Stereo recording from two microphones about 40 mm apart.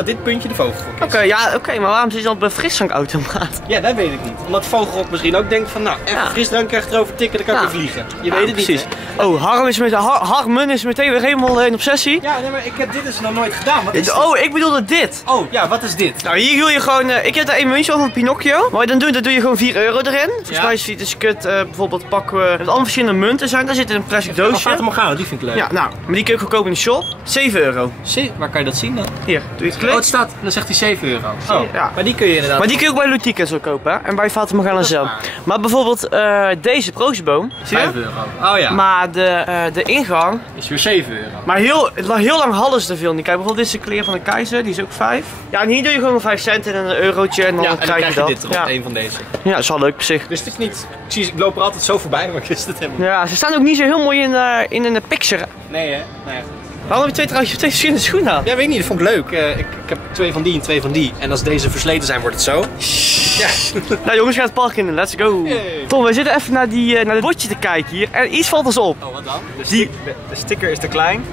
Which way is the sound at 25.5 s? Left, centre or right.
Centre.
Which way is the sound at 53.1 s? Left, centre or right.
Left.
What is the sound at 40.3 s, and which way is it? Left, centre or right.
Speech, right.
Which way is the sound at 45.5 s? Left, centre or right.
Left.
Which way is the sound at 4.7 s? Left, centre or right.
Centre.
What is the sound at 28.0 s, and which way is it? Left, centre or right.
Speech, right.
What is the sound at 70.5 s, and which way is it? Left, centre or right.
Speech, left.